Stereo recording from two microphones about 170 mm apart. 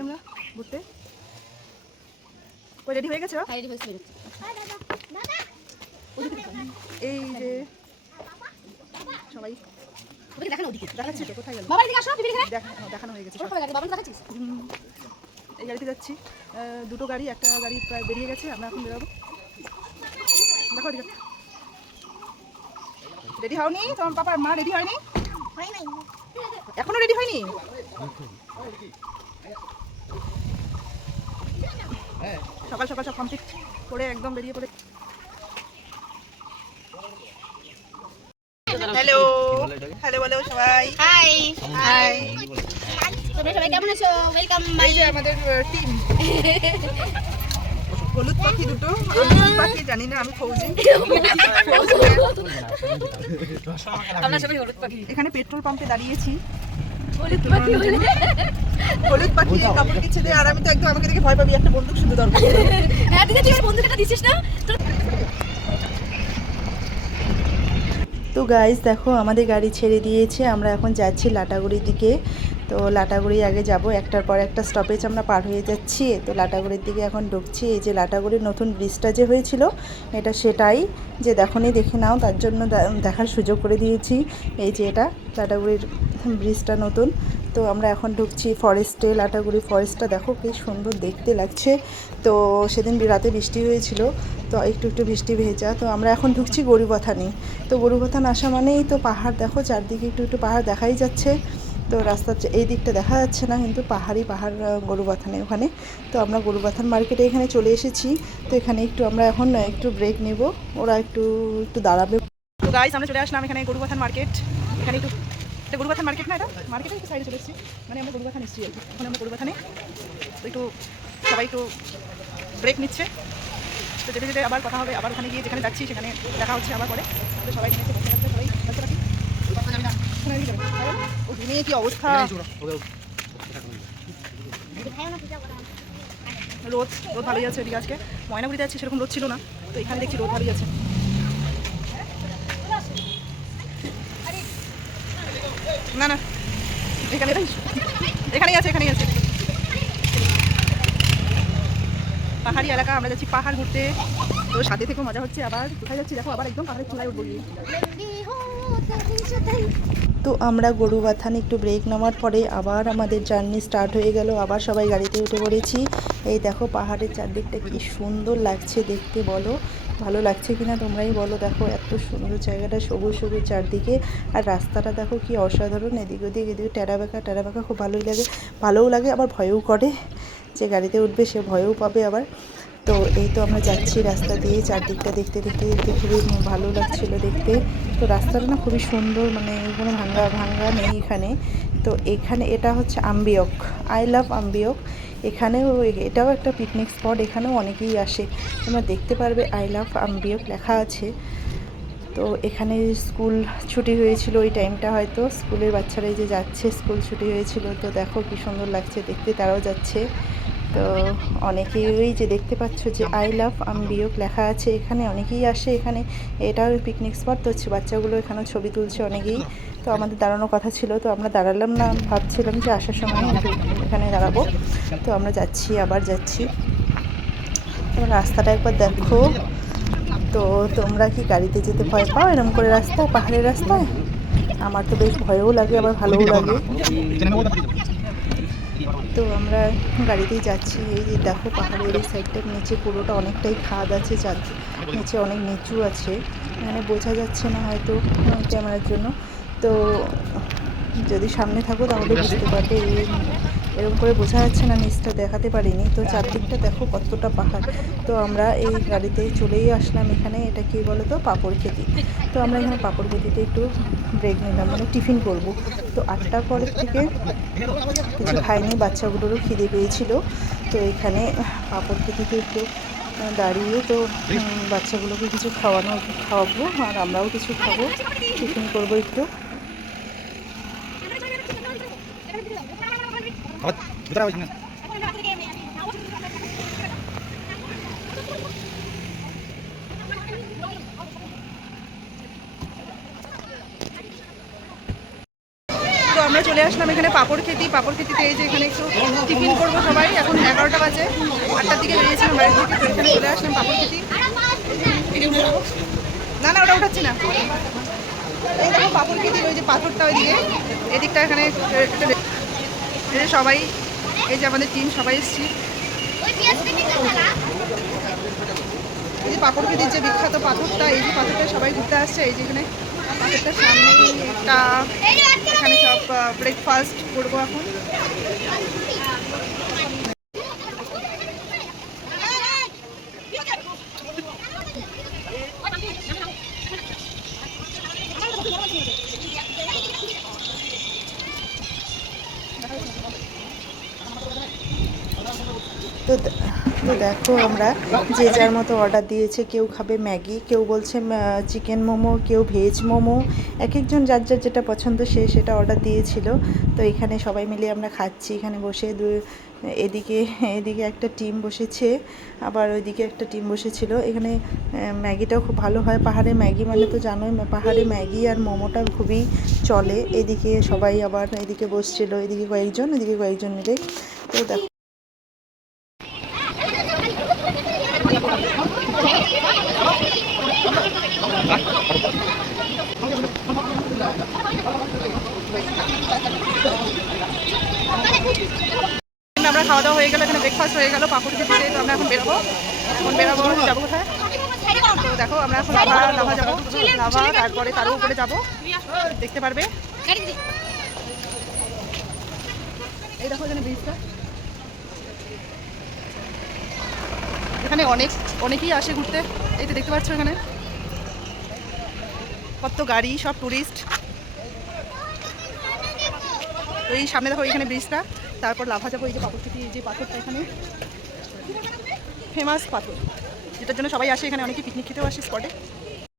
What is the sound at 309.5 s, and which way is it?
Speech, 25° right (ahead or behind).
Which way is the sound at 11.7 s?
30° left (ahead or behind).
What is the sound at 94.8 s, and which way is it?
Speech, 10° left (ahead or behind).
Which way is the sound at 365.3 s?
Centre (ahead or behind).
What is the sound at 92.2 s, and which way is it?
A woman's voice, 10° left (ahead or behind).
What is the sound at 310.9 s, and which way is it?
Speech, centre (ahead or behind).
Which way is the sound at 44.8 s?
30° right (ahead or behind).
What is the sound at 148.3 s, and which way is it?
A woman's voice, centre (ahead or behind).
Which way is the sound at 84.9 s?
25° left (ahead or behind).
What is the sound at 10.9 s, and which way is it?
Speech, centre (ahead or behind).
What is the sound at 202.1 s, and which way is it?
A woman's voice, 5° left (ahead or behind).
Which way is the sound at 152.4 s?
5° right (ahead or behind).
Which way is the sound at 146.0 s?
Centre (ahead or behind).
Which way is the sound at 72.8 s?
15° left (ahead or behind).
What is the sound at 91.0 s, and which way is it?
Speech, 30° left (ahead or behind).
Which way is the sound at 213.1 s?
5° left (ahead or behind).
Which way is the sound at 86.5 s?
10° left (ahead or behind).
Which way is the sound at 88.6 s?
30° left (ahead or behind).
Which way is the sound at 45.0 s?
25° left (ahead or behind).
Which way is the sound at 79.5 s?
30° left (ahead or behind).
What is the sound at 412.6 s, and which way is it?
Speech, 5° right (ahead or behind).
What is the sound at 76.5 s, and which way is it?
A woman's voice, 25° left (ahead or behind).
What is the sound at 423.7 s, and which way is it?
Speech, centre (ahead or behind).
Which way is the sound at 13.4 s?
25° left (ahead or behind).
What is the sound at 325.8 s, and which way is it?
A child's voice, 10° left (ahead or behind).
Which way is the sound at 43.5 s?
45° right (ahead or behind).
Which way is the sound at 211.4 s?
5° left (ahead or behind).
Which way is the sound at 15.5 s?
Centre (ahead or behind).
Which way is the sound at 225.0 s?
Centre (ahead or behind).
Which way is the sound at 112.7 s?
Centre (ahead or behind).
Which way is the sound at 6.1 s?
70° right (ahead or behind).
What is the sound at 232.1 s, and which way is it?
Speech, 15° left (ahead or behind).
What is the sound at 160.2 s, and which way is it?
A woman's voice, 5° right (ahead or behind).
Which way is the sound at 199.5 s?
Centre (ahead or behind).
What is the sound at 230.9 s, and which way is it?
Speech, 25° left (ahead or behind).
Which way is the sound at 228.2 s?
25° left (ahead or behind).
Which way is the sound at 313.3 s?
5° left (ahead or behind).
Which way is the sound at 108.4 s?
20° left (ahead or behind).